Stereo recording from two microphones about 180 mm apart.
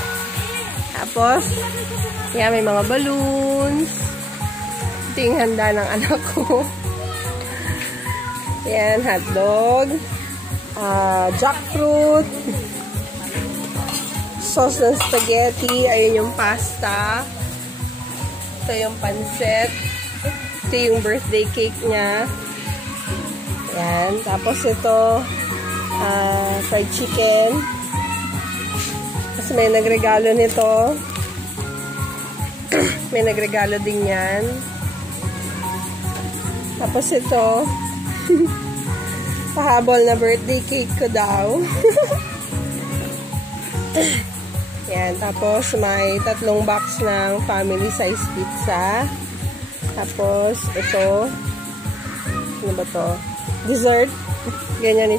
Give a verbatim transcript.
Tapos, yan, may mga balloons. Ito yung handa ng anak ko. Yan, hotdog. Uh, jackfruit. Sauce ng spaghetti. Ayun yung pasta. Ito yung pancit. Ito yung birthday cake niya. Yan. Tapos ito, uh, fried chicken. Kasi may nagregalo nito. May nagregalo din yan. Tapos ito, pahabol na birthday cake ko daw. Yan. Tapos may tatlong box ng family size pizza. Tapos ito, ano ba to? Dessert. Ganyan ito.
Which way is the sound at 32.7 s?
5° right (ahead or behind).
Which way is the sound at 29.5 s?
15° right (ahead or behind).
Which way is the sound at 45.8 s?
20° right (ahead or behind).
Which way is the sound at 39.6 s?
20° right (ahead or behind).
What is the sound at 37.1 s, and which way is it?
Speech, 20° right (ahead or behind).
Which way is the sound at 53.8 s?
30° right (ahead or behind).